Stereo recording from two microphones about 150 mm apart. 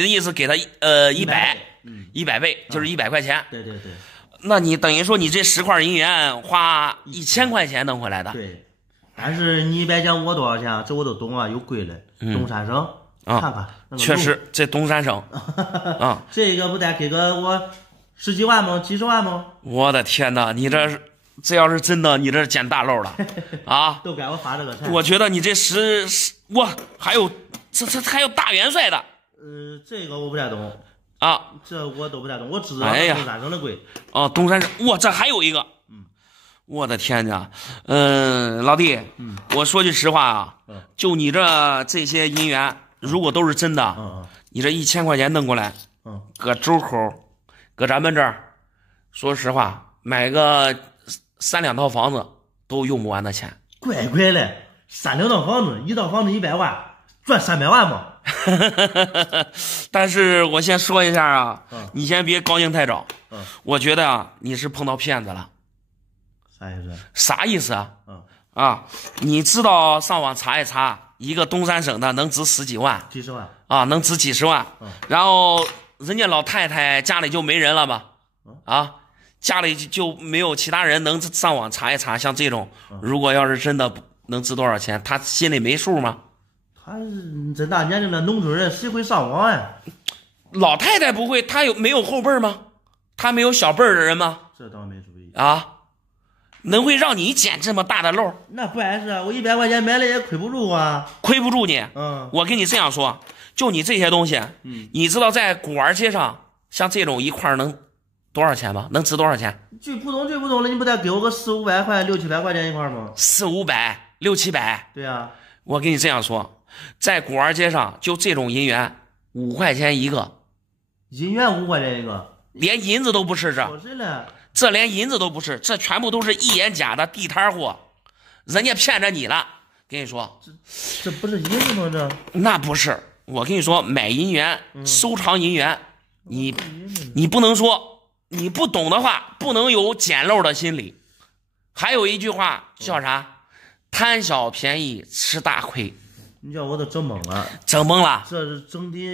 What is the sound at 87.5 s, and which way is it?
A man's voice, 20° left (ahead or behind).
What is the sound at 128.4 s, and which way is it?
Speech, 5° left (ahead or behind).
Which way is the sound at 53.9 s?
20° left (ahead or behind).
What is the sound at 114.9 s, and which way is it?
Speech, 15° left (ahead or behind).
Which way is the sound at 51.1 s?
Centre (ahead or behind).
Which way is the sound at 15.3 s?
20° left (ahead or behind).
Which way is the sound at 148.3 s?
15° left (ahead or behind).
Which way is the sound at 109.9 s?
20° left (ahead or behind).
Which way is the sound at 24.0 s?
20° left (ahead or behind).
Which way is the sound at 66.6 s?
5° left (ahead or behind).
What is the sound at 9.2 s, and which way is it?
A man's voice, 25° left (ahead or behind).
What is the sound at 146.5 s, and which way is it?
Speech, 20° left (ahead or behind).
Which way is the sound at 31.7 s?
15° left (ahead or behind).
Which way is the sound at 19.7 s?
Centre (ahead or behind).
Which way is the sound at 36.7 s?
Centre (ahead or behind).